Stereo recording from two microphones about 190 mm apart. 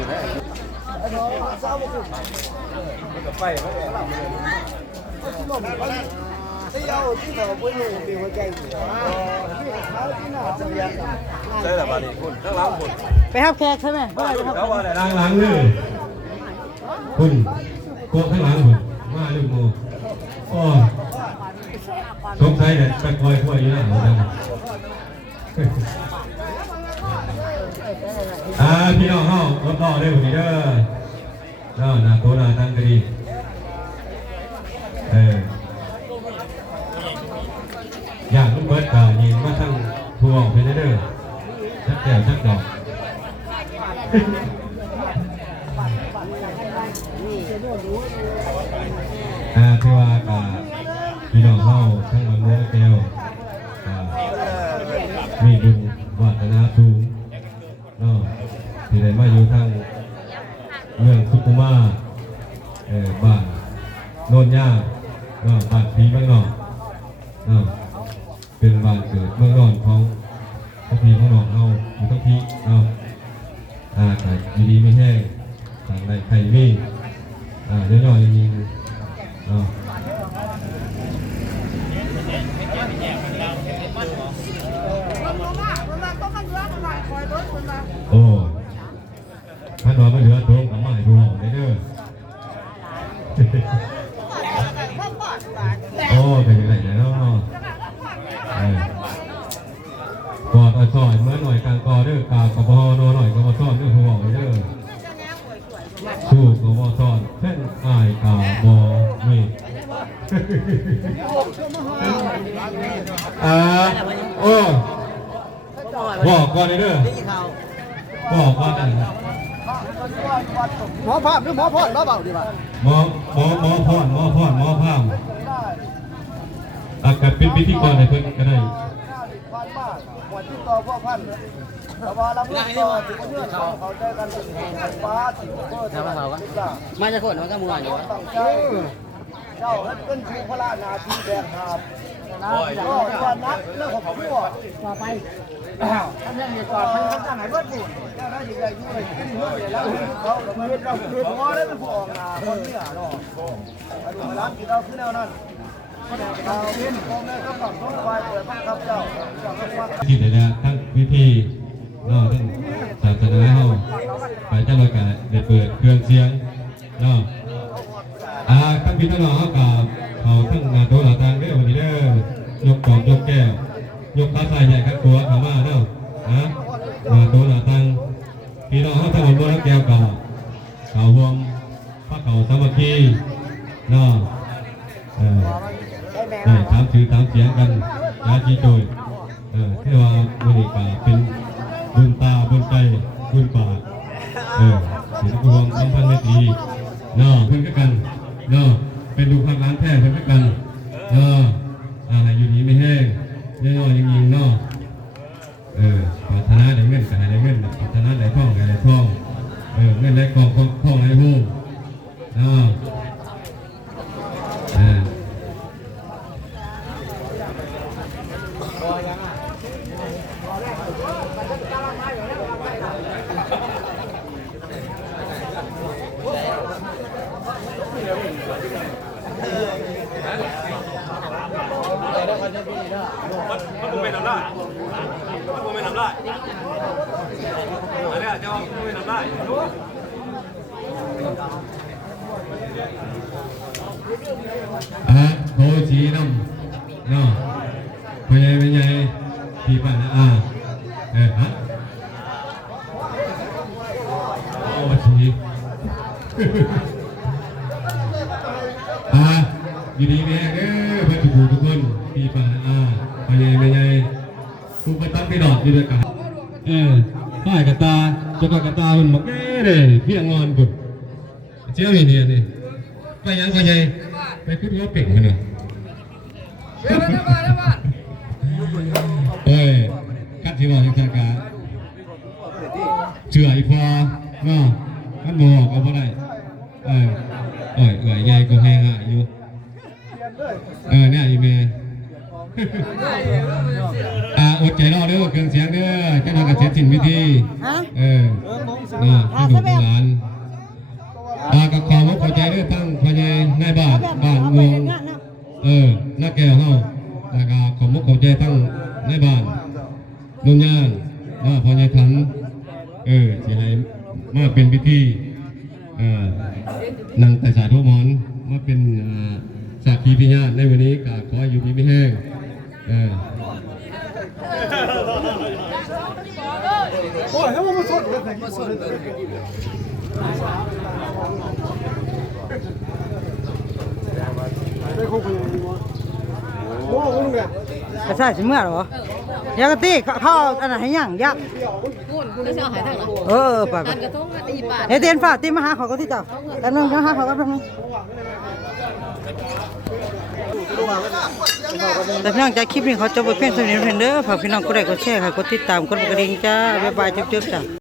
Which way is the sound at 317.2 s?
25° left (ahead or behind).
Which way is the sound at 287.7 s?
50° left (ahead or behind).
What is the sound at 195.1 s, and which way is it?
Speech, 20° left (ahead or behind).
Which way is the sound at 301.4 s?
50° left (ahead or behind).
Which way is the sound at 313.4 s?
25° right (ahead or behind).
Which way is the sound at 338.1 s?
10° left (ahead or behind).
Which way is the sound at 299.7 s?
50° left (ahead or behind).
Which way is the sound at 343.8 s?
40° left (ahead or behind).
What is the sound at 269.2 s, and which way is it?
A man's voice, 10° right (ahead or behind).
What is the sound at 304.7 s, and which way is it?
Music, 40° right (ahead or behind).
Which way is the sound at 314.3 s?
50° right (ahead or behind).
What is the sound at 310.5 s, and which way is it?
A man's voice, 50° left (ahead or behind).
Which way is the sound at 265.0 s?
55° left (ahead or behind).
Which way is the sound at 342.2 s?
40° left (ahead or behind).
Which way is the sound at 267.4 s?
30° right (ahead or behind).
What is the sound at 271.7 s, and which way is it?
A man's voice, 50° left (ahead or behind).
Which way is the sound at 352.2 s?
5° right (ahead or behind).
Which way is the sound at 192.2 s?
40° left (ahead or behind).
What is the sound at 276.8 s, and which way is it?
Speech, 60° left (ahead or behind).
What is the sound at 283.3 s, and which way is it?
A man's voice, 55° left (ahead or behind).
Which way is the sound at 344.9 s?
Centre (ahead or behind).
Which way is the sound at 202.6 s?
50° left (ahead or behind).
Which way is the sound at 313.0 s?
5° right (ahead or behind).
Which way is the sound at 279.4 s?
55° left (ahead or behind).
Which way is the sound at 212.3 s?
55° left (ahead or behind).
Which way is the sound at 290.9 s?
50° left (ahead or behind).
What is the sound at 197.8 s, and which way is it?
A man's voice, 50° left (ahead or behind).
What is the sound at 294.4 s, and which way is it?
Speech, 50° left (ahead or behind).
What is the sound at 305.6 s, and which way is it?
Speech, 50° left (ahead or behind).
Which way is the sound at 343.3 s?
10° left (ahead or behind).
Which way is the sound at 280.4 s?
55° left (ahead or behind).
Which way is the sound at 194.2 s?
10° left (ahead or behind).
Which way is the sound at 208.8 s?
50° left (ahead or behind).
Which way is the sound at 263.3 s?
55° left (ahead or behind).